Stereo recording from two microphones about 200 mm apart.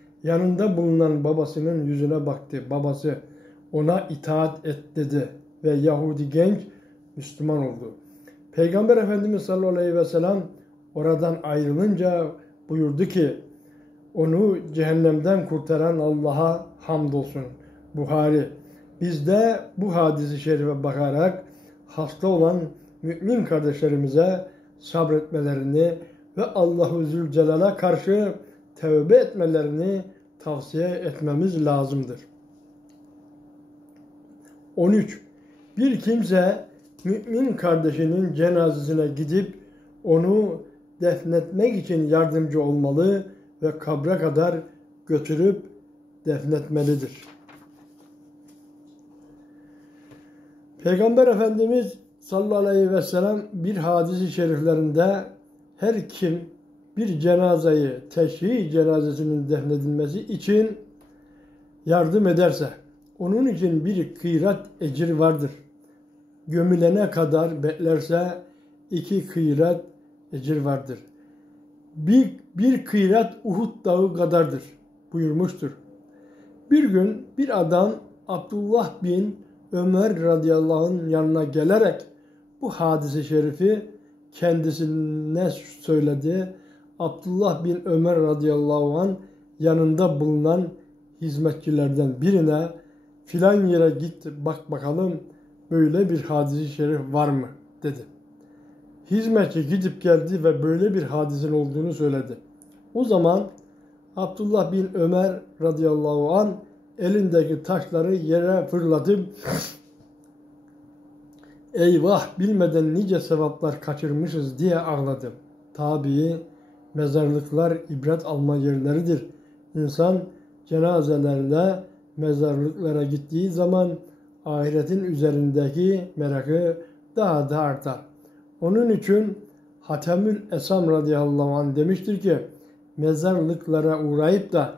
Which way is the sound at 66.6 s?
25° right (ahead or behind).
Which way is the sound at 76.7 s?
25° right (ahead or behind).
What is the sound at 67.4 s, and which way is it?
Speech, 25° right (ahead or behind).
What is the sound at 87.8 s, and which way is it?
Speech, 25° right (ahead or behind).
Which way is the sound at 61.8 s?
25° right (ahead or behind).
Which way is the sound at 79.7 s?
25° right (ahead or behind).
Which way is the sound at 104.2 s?
25° right (ahead or behind).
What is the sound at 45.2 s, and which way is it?
Speech, 20° right (ahead or behind).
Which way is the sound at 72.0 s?
25° right (ahead or behind).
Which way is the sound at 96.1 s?
25° right (ahead or behind).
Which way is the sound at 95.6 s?
15° right (ahead or behind).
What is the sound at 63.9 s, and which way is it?
Speech, 25° right (ahead or behind).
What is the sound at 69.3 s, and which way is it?
Speech, 25° right (ahead or behind).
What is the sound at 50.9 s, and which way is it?
Speech, 25° right (ahead or behind).